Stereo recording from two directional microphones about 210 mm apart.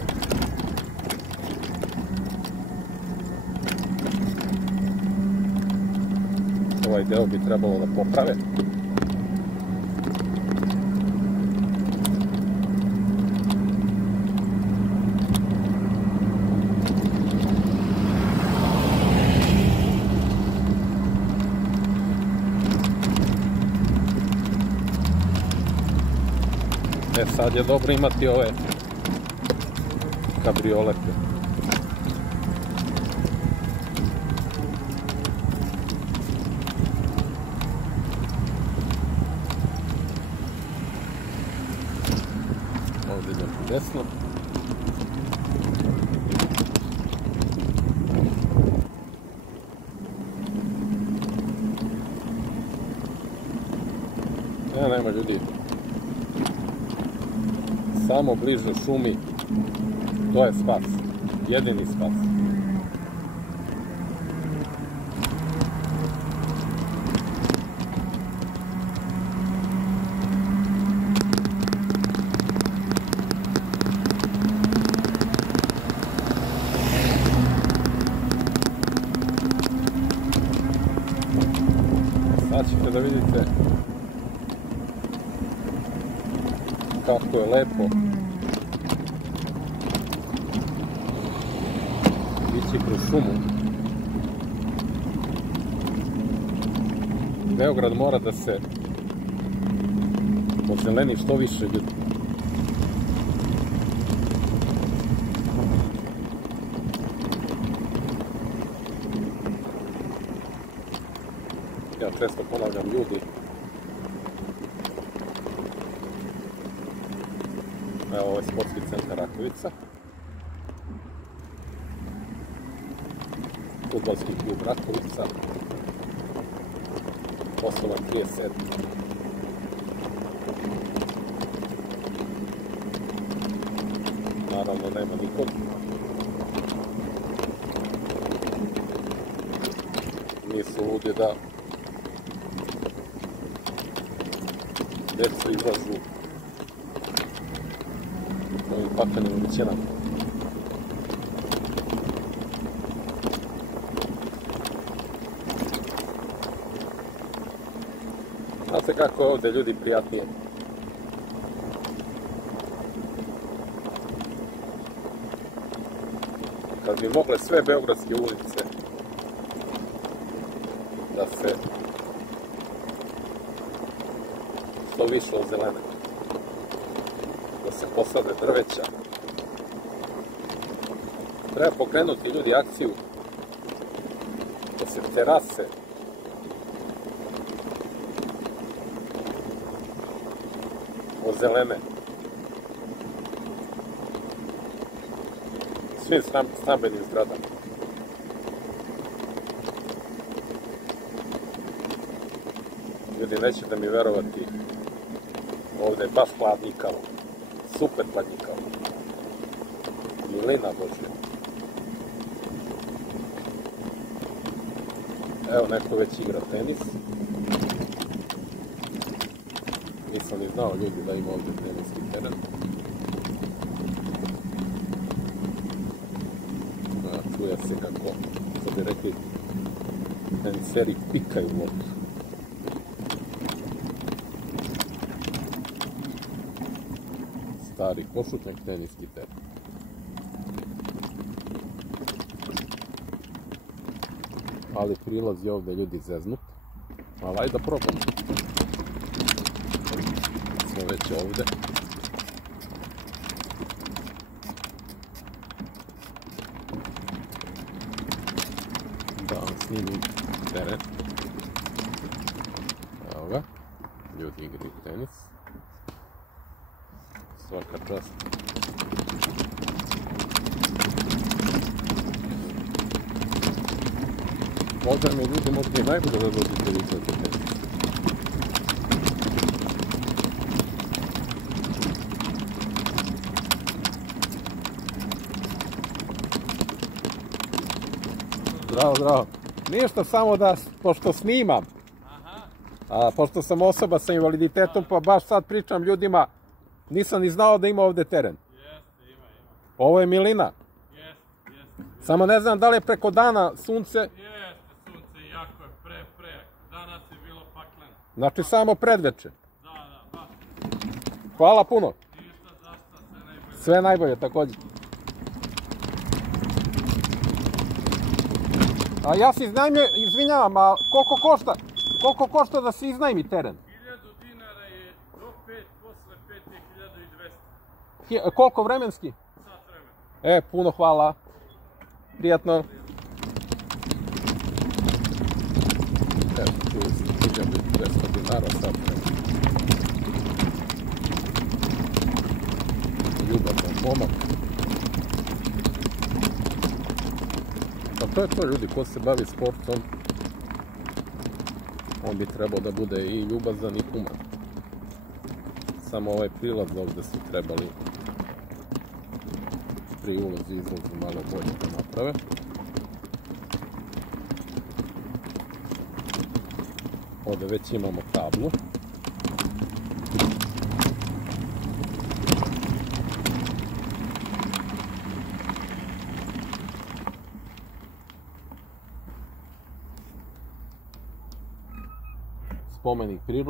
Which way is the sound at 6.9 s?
20° left (ahead or behind).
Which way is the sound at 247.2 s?
20° left (ahead or behind).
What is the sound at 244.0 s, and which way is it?
Vehicle, 35° right (ahead or behind).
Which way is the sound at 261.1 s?
35° right (ahead or behind).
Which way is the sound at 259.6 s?
35° right (ahead or behind).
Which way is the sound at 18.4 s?
15° right (ahead or behind).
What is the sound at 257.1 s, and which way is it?
Vehicle, 35° right (ahead or behind).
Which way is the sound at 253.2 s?
40° right (ahead or behind).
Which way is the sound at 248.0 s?
35° right (ahead or behind).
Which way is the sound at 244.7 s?
15° left (ahead or behind).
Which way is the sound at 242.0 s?
35° right (ahead or behind).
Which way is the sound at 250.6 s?
35° right (ahead or behind).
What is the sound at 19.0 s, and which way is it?
Vehicle, 40° right (ahead or behind).